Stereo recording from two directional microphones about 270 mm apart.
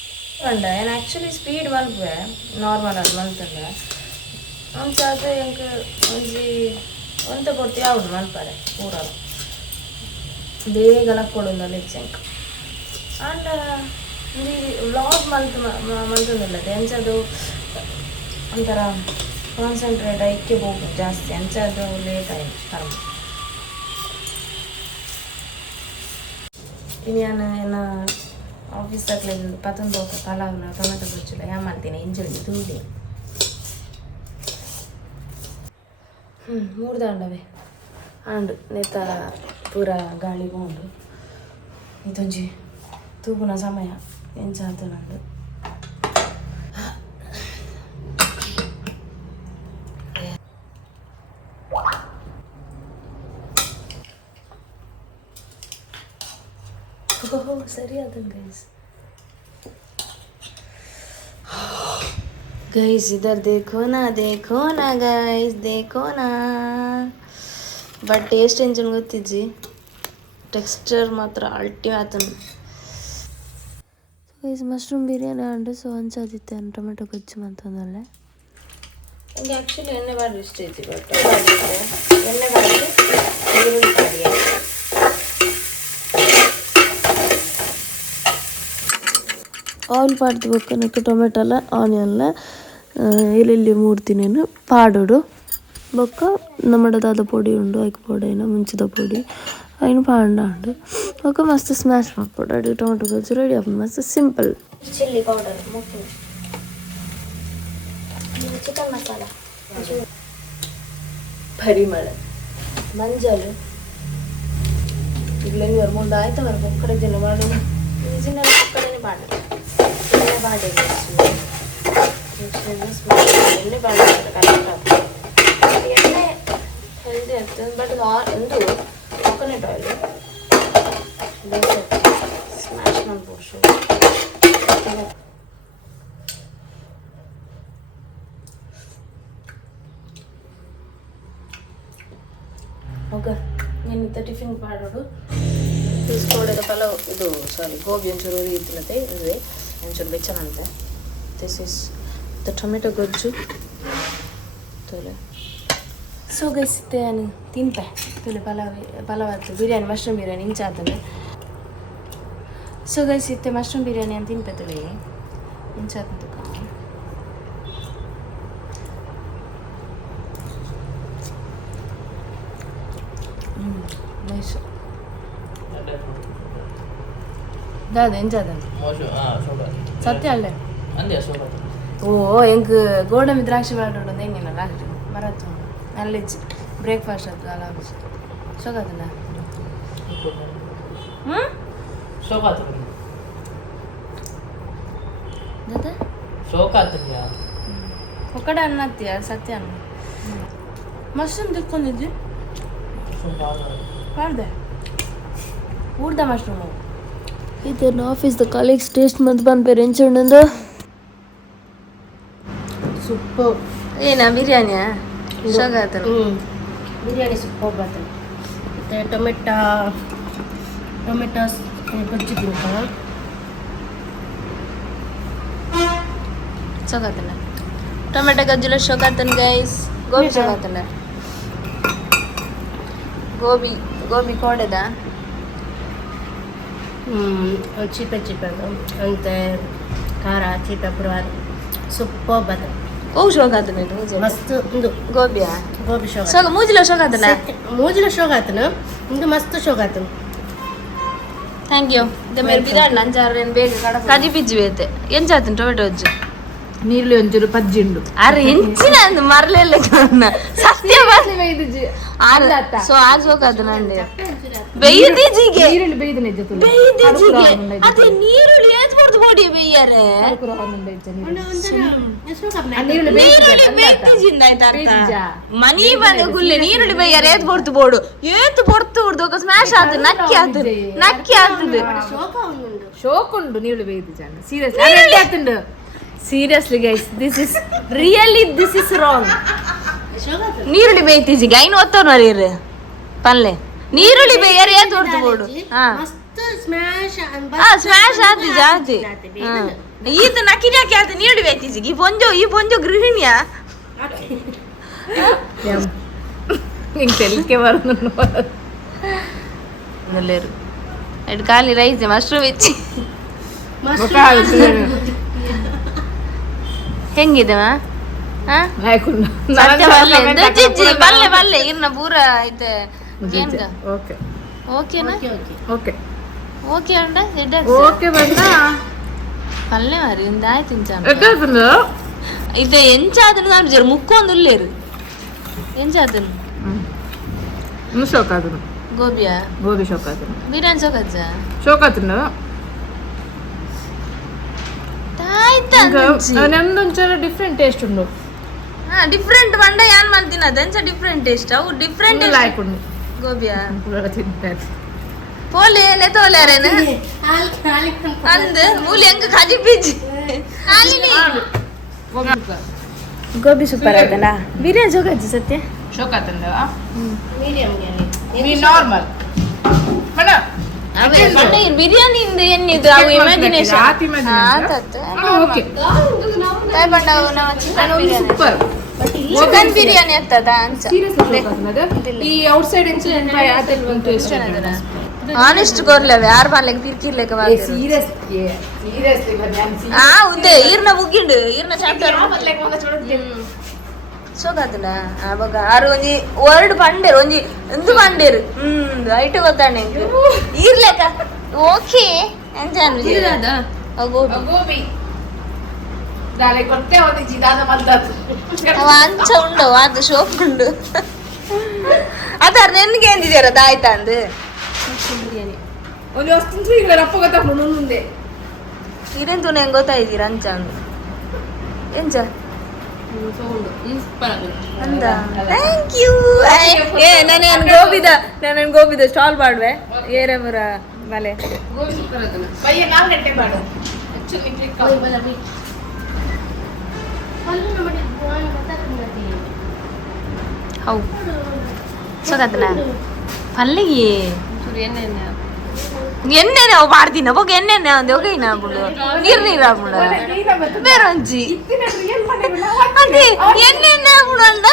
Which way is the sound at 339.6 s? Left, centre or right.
Centre.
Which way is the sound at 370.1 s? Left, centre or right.
Centre.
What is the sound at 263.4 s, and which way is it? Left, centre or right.
A woman's voice, centre.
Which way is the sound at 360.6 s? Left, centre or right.
Centre.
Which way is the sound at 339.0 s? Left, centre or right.
Centre.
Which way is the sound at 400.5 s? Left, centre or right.
Centre.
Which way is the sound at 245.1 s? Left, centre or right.
Centre.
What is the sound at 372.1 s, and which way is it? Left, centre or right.
A woman's voice, centre.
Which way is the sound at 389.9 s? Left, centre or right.
Centre.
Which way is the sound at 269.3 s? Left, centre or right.
Right.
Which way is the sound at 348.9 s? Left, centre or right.
Centre.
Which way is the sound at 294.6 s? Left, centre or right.
Centre.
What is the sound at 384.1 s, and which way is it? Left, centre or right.
A child's voice, centre.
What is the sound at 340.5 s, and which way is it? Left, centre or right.
A woman's voice, centre.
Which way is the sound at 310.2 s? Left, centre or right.
Centre.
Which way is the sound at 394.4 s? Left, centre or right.
Centre.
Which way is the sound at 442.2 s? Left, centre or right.
Centre.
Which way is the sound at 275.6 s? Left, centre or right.
Centre.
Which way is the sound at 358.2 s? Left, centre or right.
Centre.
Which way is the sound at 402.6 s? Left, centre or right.
Centre.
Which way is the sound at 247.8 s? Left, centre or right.
Centre.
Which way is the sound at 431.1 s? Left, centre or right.
Centre.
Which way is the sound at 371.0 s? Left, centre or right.
Left.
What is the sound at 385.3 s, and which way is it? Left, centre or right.
A woman's voice, centre.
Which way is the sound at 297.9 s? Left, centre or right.
Centre.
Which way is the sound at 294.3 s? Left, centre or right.
Centre.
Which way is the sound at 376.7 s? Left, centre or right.
Centre.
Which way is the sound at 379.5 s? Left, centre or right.
Centre.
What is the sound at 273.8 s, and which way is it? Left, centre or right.
A woman's voice, right.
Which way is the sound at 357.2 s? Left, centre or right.
Centre.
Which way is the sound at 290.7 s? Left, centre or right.
Centre.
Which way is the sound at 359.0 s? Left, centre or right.
Centre.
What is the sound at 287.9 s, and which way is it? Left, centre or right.
A woman's voice, centre.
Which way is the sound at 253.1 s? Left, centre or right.
Centre.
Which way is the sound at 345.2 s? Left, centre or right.
Centre.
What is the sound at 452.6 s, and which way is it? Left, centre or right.
A child's voice, centre.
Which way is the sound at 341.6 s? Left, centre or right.
Centre.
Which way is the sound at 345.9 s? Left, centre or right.
Centre.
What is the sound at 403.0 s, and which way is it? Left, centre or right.
A child's voice, centre.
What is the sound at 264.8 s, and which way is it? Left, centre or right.
A woman's voice, centre.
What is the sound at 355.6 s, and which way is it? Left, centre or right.
A woman's voice, centre.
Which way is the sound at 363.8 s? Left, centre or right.
Centre.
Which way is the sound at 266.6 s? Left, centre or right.
Centre.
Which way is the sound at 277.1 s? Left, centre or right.
Centre.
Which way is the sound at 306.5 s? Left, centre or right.
Centre.